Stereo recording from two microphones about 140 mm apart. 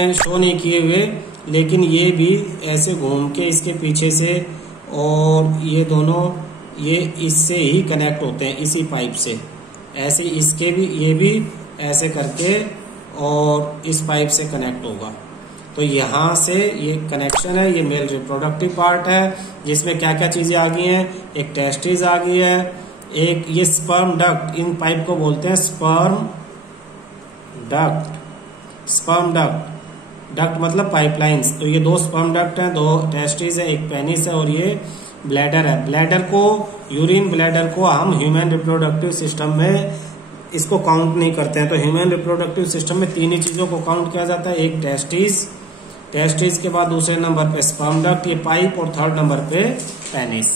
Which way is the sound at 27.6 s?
35° left (ahead or behind).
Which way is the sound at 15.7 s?
35° left (ahead or behind).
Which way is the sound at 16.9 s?
40° left (ahead or behind).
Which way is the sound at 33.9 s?
35° left (ahead or behind).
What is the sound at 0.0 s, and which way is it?
A man's voice, 35° left (ahead or behind).